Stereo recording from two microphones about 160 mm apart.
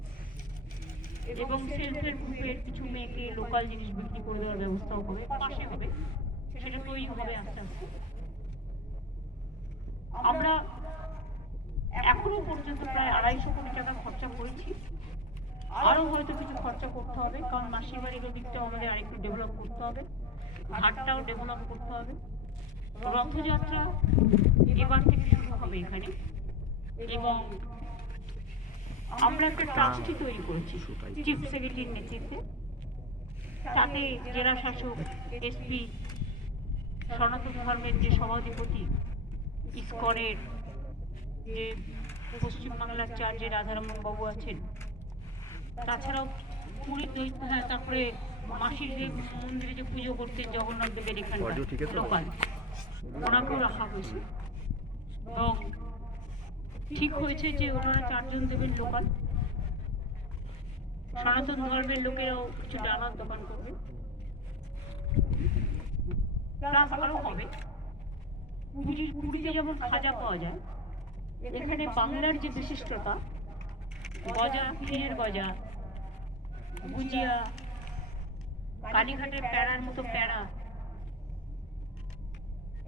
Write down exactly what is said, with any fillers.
এবং self help গ্রুপের কিছু মেয়েকে লোকাল জিনিস বিক্রি করে দেওয়ার ব্যবস্থাও হবে, পাশে হবে, সেটা তৈরি হবে আস্তে আস্তে। আমরা এখনো পর্যন্ত প্রায় আড়াইশো কোটি টাকা খরচা করেছি, আরো হয়তো কিছু খরচা করতে হবে, কারণ মাসির বাড়ির দিকটাও আমাদের আরেকটু ডেভেলপ করতে হবে, ঘাটটাও ডেভেলপ করতে হবে। রথযাত্রা এবার থেকে শুরু হবে এখানে, এবং আমরা একটা ট্রাস্টি তৈরি করেছি চিফ সেক্রেটারির নেতৃত্বে, তাতে জেলা শাসক, এসপি, সনাতন ধর্মের যে সভাধিপতি, ইসকনের যে পশ্চিমবাংলার চার্জে রাধারমন বাবু আছেন, তাছাড়াও পুরীর দৈত্য, হ্যাঁ, তারপরে মাসির যে মন্দিরে যে পুজো করতেন জগন্নাথ দেবের এখানে লোকাল, ওনাকেও রাখা হয়েছে। এবং ঠিক হয়েছে যে ওনারা চারজন দেবেন লোকাল, সনাতন ধর্মের লোকেরাও কিছু ডানার দোকান করবে, প্লাস আরও হবে। পুরীর পুরীতে যেমন খাজা পাওয়া যায়, এখানে বাংলার যে বিশিষ্টতা, গজা, ক্ষীরের গজা, গুজিয়া, কালীঘাটের প্যাড়ার মতো প্যাড়া,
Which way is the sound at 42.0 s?
20° left (ahead or behind).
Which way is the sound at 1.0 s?
45° left (ahead or behind).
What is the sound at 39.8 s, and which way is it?
Speech, 35° left (ahead or behind).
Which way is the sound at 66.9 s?
30° left (ahead or behind).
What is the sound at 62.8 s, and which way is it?
Speech, 35° left (ahead or behind).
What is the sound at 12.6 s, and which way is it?
Speech, 40° left (ahead or behind).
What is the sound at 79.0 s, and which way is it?
Speech, 40° left (ahead or behind).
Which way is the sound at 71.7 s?
45° left (ahead or behind).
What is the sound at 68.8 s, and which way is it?
Speech, 40° left (ahead or behind).